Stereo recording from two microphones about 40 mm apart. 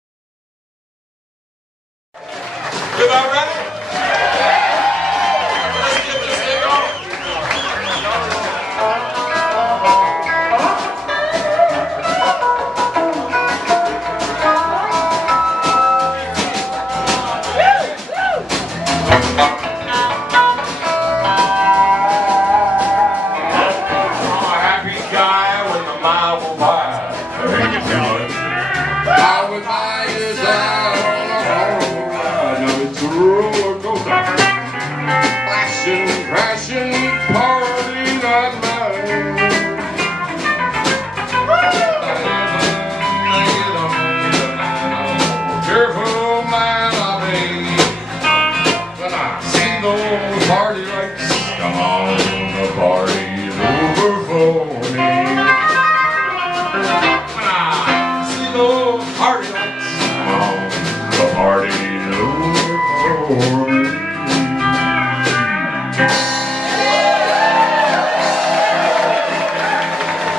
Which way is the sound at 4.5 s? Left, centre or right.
Centre.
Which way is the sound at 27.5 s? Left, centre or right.
Centre.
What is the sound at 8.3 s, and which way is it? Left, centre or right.
Music, centre.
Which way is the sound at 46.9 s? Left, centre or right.
Centre.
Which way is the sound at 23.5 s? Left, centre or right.
Right.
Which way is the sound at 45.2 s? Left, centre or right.
Centre.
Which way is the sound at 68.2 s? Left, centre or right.
Centre.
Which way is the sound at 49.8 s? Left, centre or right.
Centre.